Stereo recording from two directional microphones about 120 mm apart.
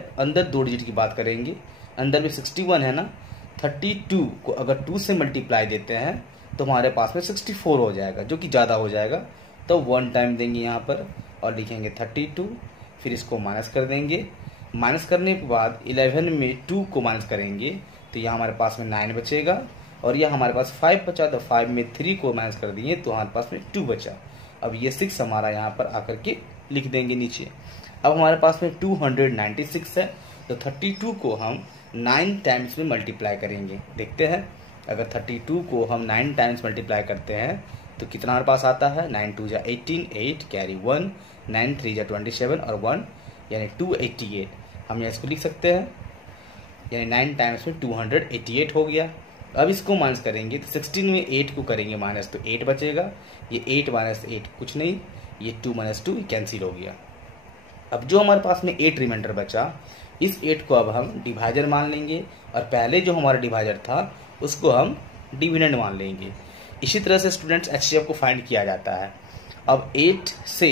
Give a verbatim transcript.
अंदर दो डिजिट की बात करेंगे, अंदर में इकसठ है ना, बत्तीस को अगर टू से मल्टीप्लाई देते हैं तो हमारे पास में चौंसठ हो जाएगा, जो कि ज़्यादा हो जाएगा। तो वन टाइम देंगे यहाँ पर और लिखेंगे बत्तीस, फिर इसको माइनस कर देंगे। माइनस करने के बाद ग्यारह में टू को माइनस करेंगे तो यहाँ हमारे पास में नौ बचेगा, और यह हमारे पास फाइव बचा, तो फाइव में थ्री को माइनस कर दिए तो हमारे पास में टू बचा। अब ये सिक्स हमारा यहाँ पर आकर के लिख देंगे नीचे। अब हमारे पास में दो सौ छियानवे है, तो बत्तीस को हम नौ टाइम्स में मल्टीप्लाई करेंगे। देखते हैं, अगर बत्तीस को हम नौ टाइम्स मल्टीप्लाई करते हैं तो कितना हमारे पास आता है, नाइन टू जा eighteen, eight carry one, nine three जा ट्वेंटी सेवन और वन यानी टू सौ अट्ठासी। हम इसको लिख सकते हैं, यानी नौ टाइम्स में दो सौ अट्ठासी हो गया। अब इसको माइनस करेंगे तो सोलह में एट को करेंगे माइनस तो एट बचेगा। ये एट माइनस एट कुछ नहीं, ये टू माइनस टू कैंसिल हो गया। अब जो हमारे पास में एट रिमाइंडर बचा, इस एट को अब हम डिवाइजर मान लेंगे, और पहले जो हमारा डिवाइजर था उसको हम डिविडेंड मान लेंगे। इसी तरह से स्टूडेंट्स एच सी एफ को फाइंड किया जाता है। अब एट से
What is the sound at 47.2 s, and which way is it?
A man's voice, 50° left (ahead or behind).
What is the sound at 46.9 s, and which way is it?
Speech, 50° left (ahead or behind).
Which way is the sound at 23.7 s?
50° left (ahead or behind).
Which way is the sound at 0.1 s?
45° left (ahead or behind).